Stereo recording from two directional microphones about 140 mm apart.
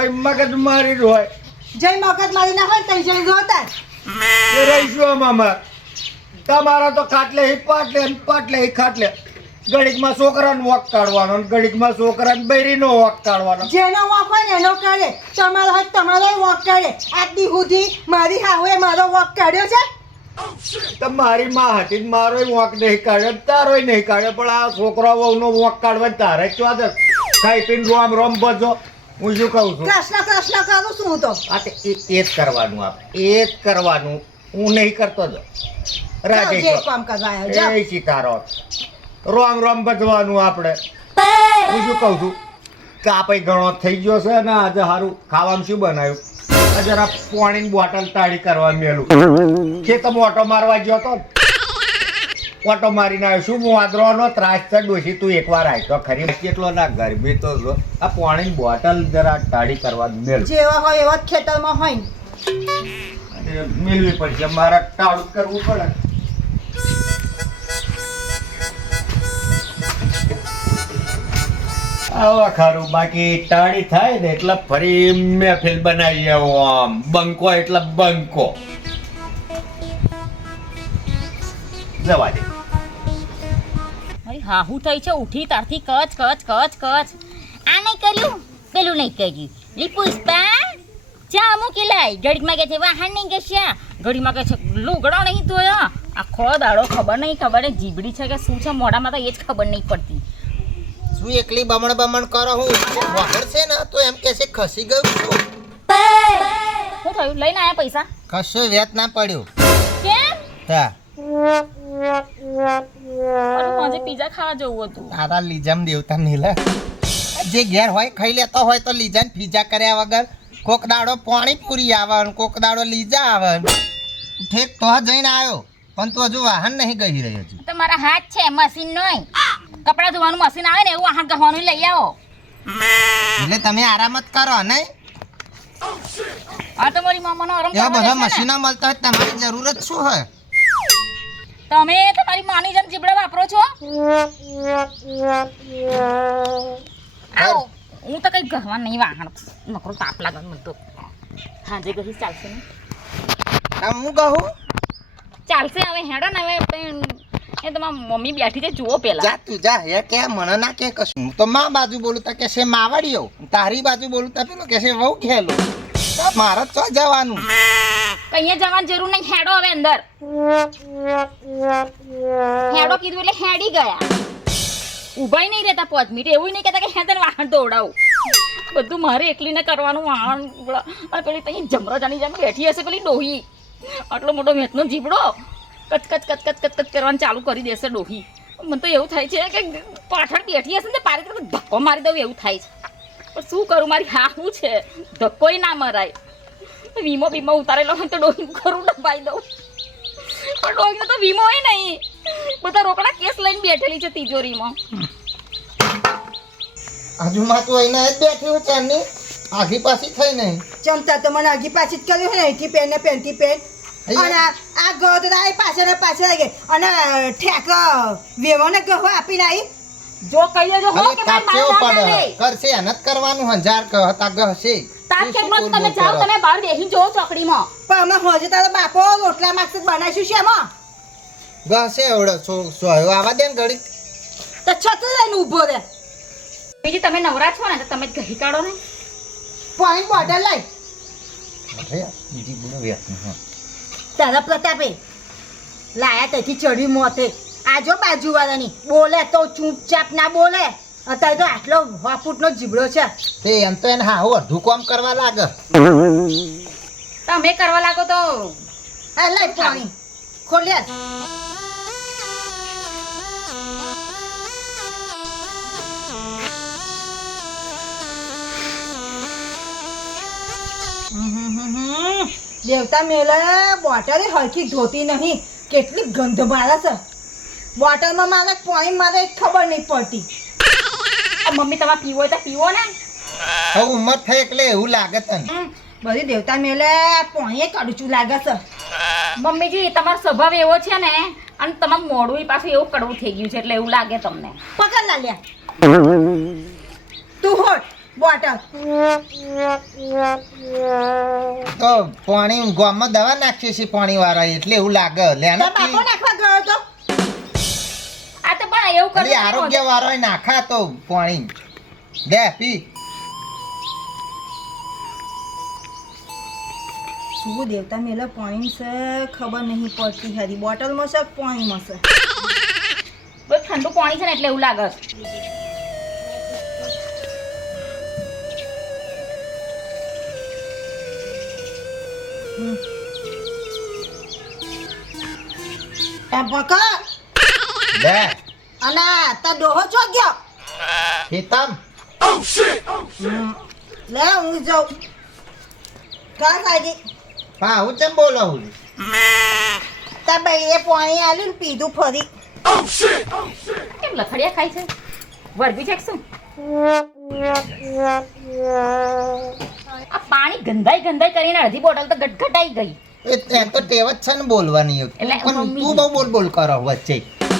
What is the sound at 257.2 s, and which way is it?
A woman's voice, 10° right (ahead or behind).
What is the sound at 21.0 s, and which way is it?
Speech, 65° right (ahead or behind).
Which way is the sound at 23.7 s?
55° right (ahead or behind).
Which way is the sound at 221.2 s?
10° right (ahead or behind).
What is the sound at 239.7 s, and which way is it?
Speech, 25° right (ahead or behind).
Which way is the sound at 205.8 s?
10° right (ahead or behind).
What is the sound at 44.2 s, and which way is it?
A man's voice, 5° right (ahead or behind).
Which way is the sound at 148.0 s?
10° left (ahead or behind).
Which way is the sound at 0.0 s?
55° right (ahead or behind).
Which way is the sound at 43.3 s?
55° right (ahead or behind).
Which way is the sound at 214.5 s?
65° right (ahead or behind).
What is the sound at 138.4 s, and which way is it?
Speech, 50° right (ahead or behind).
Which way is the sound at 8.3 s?
55° right (ahead or behind).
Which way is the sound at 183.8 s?
40° right (ahead or behind).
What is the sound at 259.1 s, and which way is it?
A child's voice, 35° right (ahead or behind).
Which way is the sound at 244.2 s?
30° right (ahead or behind).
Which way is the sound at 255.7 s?
Centre (ahead or behind).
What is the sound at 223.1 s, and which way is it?
A child's voice, 5° right (ahead or behind).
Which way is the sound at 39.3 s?
70° right (ahead or behind).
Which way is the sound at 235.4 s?
Centre (ahead or behind).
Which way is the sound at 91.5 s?
5° right (ahead or behind).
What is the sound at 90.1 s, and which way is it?
A child's voice, 45° right (ahead or behind).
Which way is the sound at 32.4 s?
65° right (ahead or behind).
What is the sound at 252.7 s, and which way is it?
Speech, 20° right (ahead or behind).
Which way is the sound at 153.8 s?
30° right (ahead or behind).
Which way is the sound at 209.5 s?
Centre (ahead or behind).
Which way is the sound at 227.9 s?
60° right (ahead or behind).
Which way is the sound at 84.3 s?
5° right (ahead or behind).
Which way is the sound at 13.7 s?
20° right (ahead or behind).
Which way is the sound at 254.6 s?
45° right (ahead or behind).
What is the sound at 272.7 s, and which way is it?
Speech, 35° right (ahead or behind).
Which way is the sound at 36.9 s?
35° right (ahead or behind).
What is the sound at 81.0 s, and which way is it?
Music, centre (ahead or behind).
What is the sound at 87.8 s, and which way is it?
A child's voice, centre (ahead or behind).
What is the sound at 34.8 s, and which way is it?
A man's voice, 65° right (ahead or behind).